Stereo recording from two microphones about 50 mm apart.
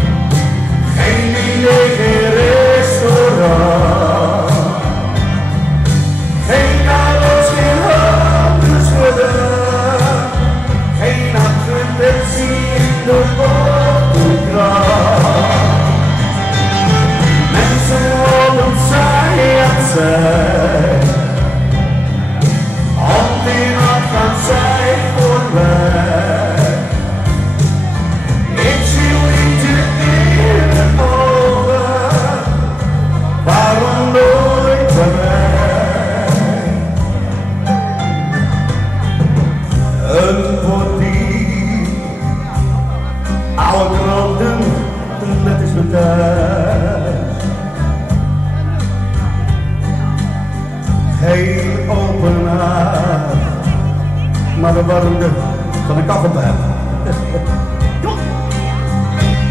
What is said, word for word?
Heel open haar, maar de warmte van de kachelpijp.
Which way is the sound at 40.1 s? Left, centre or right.
Centre.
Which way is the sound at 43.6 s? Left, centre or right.
Right.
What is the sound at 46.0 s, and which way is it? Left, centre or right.
Music, centre.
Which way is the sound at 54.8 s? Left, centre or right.
Centre.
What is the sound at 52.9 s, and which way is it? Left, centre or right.
Music, right.